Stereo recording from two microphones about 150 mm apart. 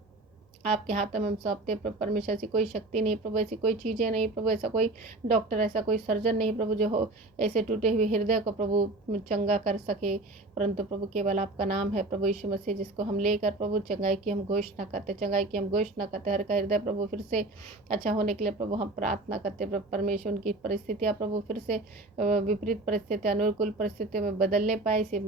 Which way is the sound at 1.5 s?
45° right (ahead or behind).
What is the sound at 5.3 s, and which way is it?
Speech, 50° right (ahead or behind).